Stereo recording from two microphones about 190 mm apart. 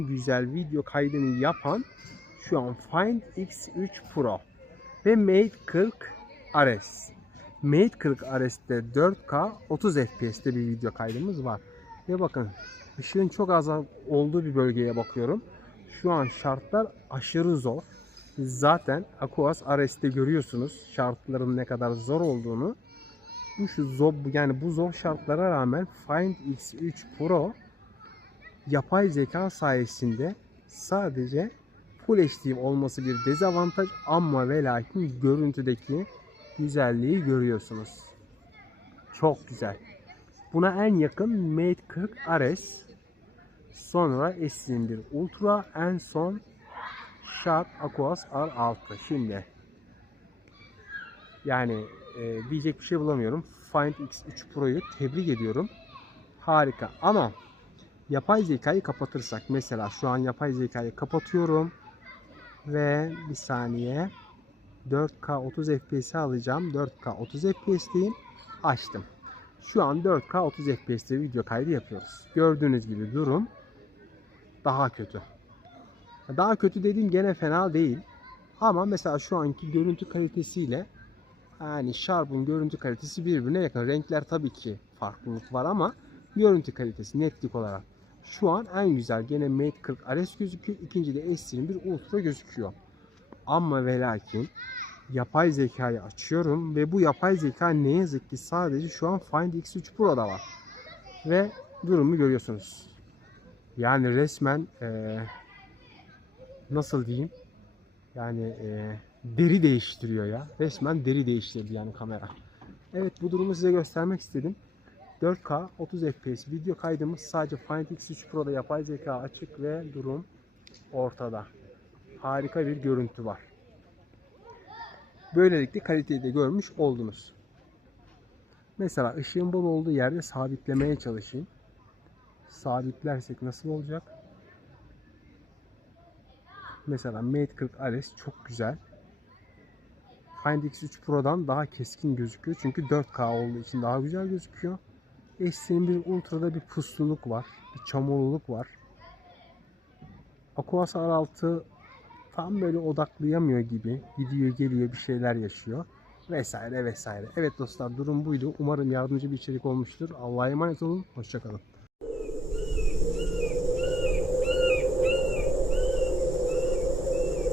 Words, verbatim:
güzel video kaydını yapan şu an Find X üç Pro ve Mate kırk R S. Mate kırk R S'te dört K otuz F P S'te bir video kaydımız var. Ve bakın ışığın çok az olduğu bir bölgeye bakıyorum. Şu an şartlar aşırı zor. Zaten Aquas R S'te görüyorsunuz şartların ne kadar zor olduğunu. Bu şu zor, yani bu zor şartlara rağmen Find X üç Pro yapay zeka sayesinde sadece Full H D olması bir dezavantaj ama ve lakin görüntüdeki güzelliği görüyorsunuz. Çok güzel. Buna en yakın Mate kırk R S, sonra S yirmi bir Ultra, en son Sharp Aquas R altı. Şimdi yani e, diyecek bir şey bulamıyorum. Find X üç Pro'yu tebrik ediyorum. Harika ama yapay zekayı kapatırsak, mesela şu an yapay zekayı kapatıyorum ve bir saniye dört K otuz F P S alacağım. dört K otuz F P S'teyim. Açtım. Şu an dört K otuz F P S'te video kaydı yapıyoruz. Gördüğünüz gibi durum daha kötü. Daha kötü dediğim gene fena değil. Ama mesela şu anki görüntü kalitesiyle yani Sharp'ın görüntü kalitesi birbirine yakın. Renkler tabii ki farklılık var ama görüntü kalitesi netlik olarak şu an en güzel. Gene Mate kırk R S gözüküyor. İkinci de S yirmi bir Ultra gözüküyor. Ama ve lakin yapay zekayı açıyorum ve bu yapay zeka ne yazık ki sadece şu an Find X üç Pro'da var. Ve durumu görüyorsunuz. Yani resmen ee, nasıl diyeyim? Yani e, deri değiştiriyor ya. Resmen deri değiştirdi yani kamera. Evet, bu durumu size göstermek istedim. dört K otuz F P S video kaydımız sadece Find X üç Pro'da yapay zeka açık ve durum ortada. Harika bir görüntü var. Böylelikle kaliteyi de görmüş oldunuz. Mesela ışığın bol olduğu yerde sabitlemeye çalışayım. Sabitlersek nasıl olacak? Mesela Mate kırk R S çok güzel. Find X üç Pro'dan daha keskin gözüküyor. Çünkü dört K olduğu için daha güzel gözüküyor. S yirmi bir Ultra'da bir pusluluk var. Bir çamurluluk var. Aquas R altı tam böyle odaklayamıyor gibi. Gidiyor geliyor, bir şeyler yaşıyor. Vesaire vesaire. Evet dostlar, durum buydu. Umarım yardımcı bir içerik olmuştur. Allah'a emanet olun. Hoşçakalın.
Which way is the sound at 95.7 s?
15° left (ahead or behind).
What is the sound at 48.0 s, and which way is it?
Speech, 15° left (ahead or behind).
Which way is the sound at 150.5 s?
15° left (ahead or behind).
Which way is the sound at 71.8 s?
15° left (ahead or behind).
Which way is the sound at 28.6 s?
20° left (ahead or behind).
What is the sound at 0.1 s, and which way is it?
Speech, 10° left (ahead or behind).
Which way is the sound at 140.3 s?
15° left (ahead or behind).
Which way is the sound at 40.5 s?
10° left (ahead or behind).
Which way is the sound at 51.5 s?
10° left (ahead or behind).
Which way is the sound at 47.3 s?
10° left (ahead or behind).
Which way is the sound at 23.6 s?
15° left (ahead or behind).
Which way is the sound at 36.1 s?
65° right (ahead or behind).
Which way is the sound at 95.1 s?
15° left (ahead or behind).